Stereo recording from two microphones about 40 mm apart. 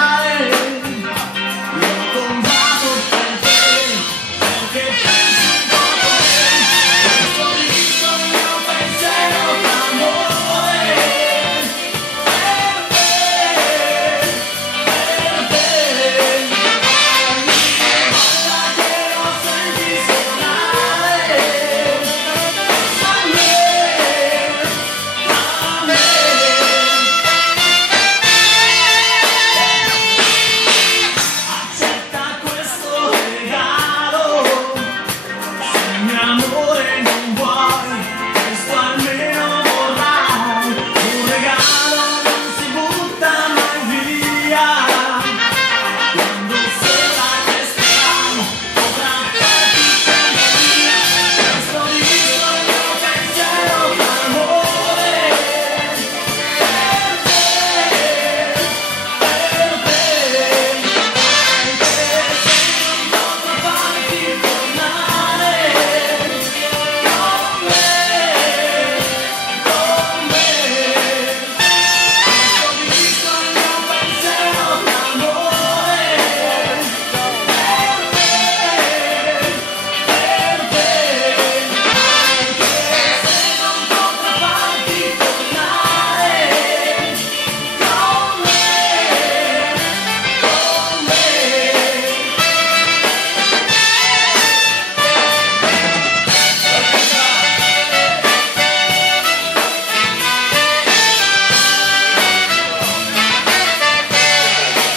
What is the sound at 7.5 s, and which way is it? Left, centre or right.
Music, left.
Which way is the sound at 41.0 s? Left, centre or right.
Left.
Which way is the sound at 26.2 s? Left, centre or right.
Left.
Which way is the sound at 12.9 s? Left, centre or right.
Left.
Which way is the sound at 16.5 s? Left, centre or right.
Left.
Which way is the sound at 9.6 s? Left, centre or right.
Left.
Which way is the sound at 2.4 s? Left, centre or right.
Left.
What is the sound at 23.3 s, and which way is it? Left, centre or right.
Music, left.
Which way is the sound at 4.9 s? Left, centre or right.
Left.